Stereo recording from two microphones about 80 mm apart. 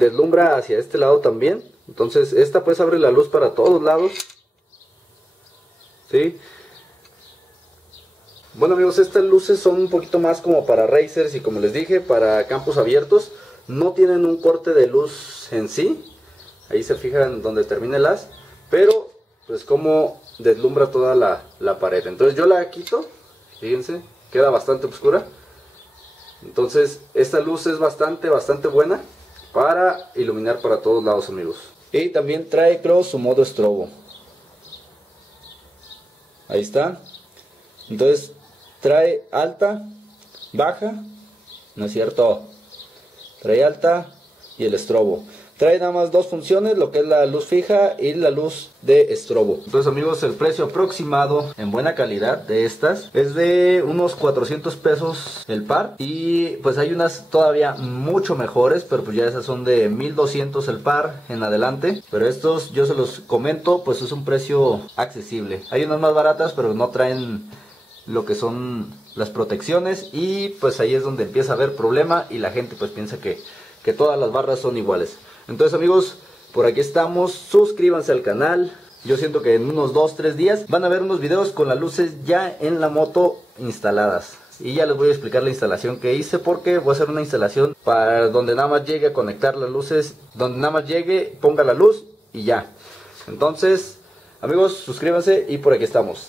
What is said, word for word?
deslumbra hacia este lado también. Entonces esta pues abre la luz para todos lados, ¿sí? Bueno amigos, estas luces son un poquito más como para racers y como les dije, para campos abiertos. No tienen un corte de luz en sí. Ahí se fijan donde termina el haz. Pero pues como deslumbra toda la, la pared. Entonces yo la quito. Fíjense, queda bastante oscura. Entonces esta luz es bastante, bastante buena para iluminar para todos lados amigos. Y también trae creo su modo estrobo. Ahí está. Entonces trae alta, baja, no es cierto, trae alta y el estrobo. Trae nada más dos funciones, lo que es la luz fija y la luz de estrobo. Entonces amigos, el precio aproximado en buena calidad de estas es de unos cuatrocientos pesos el par. Y pues hay unas todavía mucho mejores, pero pues ya esas son de mil doscientos el par en adelante. Pero estos yo se los comento, pues es un precio accesible. Hay unas más baratas pero no traen lo que son las protecciones. Y pues ahí es donde empieza a haber problema y la gente pues piensa que, que todas las barras son iguales. Entonces amigos, por aquí estamos, suscríbanse al canal. Yo siento que en unos dos tres días van a ver unos videos con las luces ya en la moto instaladas. Y ya les voy a explicar la instalación que hice, porque voy a hacer una instalación para donde nada más llegue a conectar las luces, donde nada más llegue, ponga la luz y ya. Entonces amigos, suscríbanse y por aquí estamos.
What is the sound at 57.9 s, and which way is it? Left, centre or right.
Speech, centre.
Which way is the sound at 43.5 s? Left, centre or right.
Centre.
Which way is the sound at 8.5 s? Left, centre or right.
Centre.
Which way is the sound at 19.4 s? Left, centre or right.
Centre.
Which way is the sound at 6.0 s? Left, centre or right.
Centre.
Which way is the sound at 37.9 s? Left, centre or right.
Centre.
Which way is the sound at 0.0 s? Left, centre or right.
Centre.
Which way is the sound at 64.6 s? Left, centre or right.
Centre.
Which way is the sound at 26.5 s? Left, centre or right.
Centre.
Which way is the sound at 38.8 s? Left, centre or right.
Centre.